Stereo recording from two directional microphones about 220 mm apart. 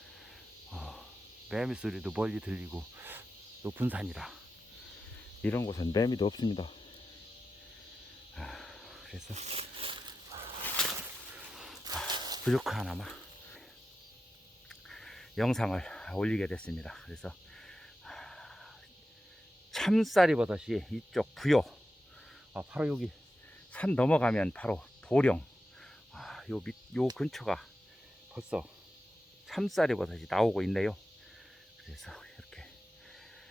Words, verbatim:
어, 매미 소리도 멀리 들리고 높은 산이라 이런 곳은 매미도 없습니다. 아, 그래서 부족하나마 영상을 올리게 됐습니다. 그래서 참쌀이 버섯이 이쪽 부여, 아, 바로 여기 산 넘어가면 바로 도령, 아, 요, 밑, 요 근처가 벌써 참쌀이 버섯이 나오고 있네요. 그래서 이렇게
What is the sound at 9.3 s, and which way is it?
Speech, 30° right (ahead or behind).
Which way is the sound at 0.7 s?
Centre (ahead or behind).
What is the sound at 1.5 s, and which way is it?
Speech, centre (ahead or behind).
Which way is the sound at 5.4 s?
10° left (ahead or behind).